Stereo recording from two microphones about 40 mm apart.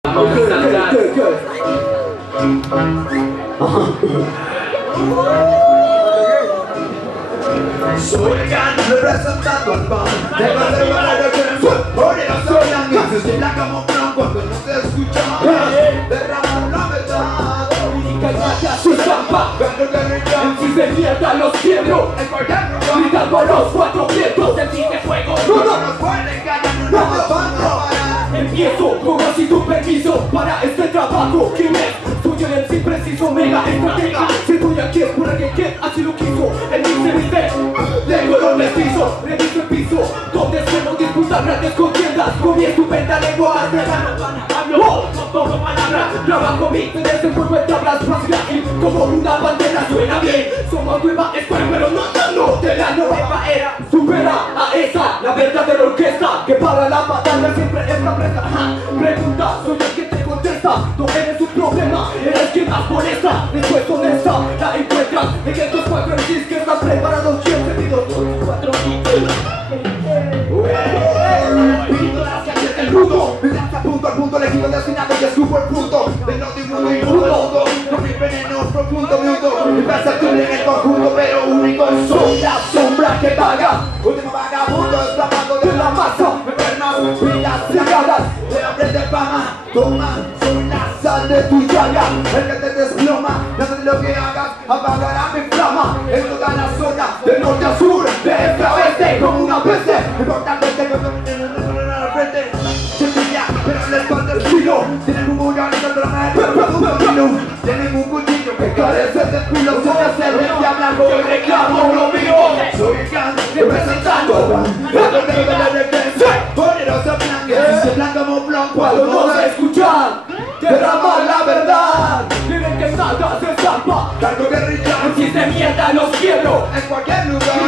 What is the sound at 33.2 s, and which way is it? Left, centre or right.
Music, centre.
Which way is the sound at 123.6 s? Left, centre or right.
Centre.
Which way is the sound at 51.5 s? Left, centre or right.
Centre.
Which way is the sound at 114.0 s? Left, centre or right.
Centre.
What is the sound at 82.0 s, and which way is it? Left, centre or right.
Music, centre.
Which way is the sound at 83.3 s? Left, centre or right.
Centre.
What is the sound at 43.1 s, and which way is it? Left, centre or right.
Music, centre.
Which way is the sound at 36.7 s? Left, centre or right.
Centre.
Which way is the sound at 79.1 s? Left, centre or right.
Centre.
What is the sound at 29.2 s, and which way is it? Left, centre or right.
Music, centre.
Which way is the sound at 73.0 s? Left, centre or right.
Centre.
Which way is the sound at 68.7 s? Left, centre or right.
Centre.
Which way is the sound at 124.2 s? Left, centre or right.
Centre.